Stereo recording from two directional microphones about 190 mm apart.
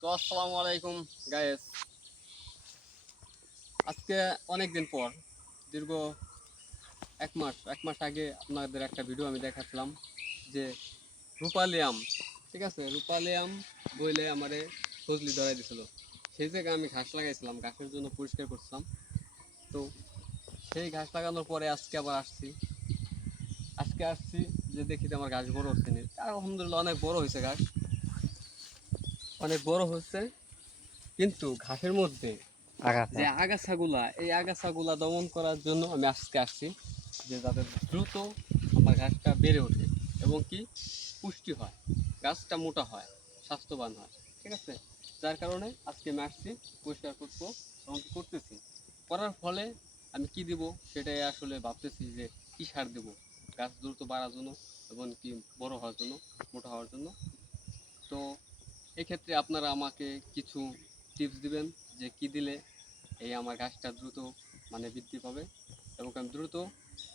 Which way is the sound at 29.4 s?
Centre (ahead or behind).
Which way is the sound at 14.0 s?
65° right (ahead or behind).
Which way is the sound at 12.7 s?
25° right (ahead or behind).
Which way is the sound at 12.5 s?
15° right (ahead or behind).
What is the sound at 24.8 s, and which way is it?
Speech, centre (ahead or behind).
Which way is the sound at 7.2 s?
Centre (ahead or behind).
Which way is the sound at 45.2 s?
Centre (ahead or behind).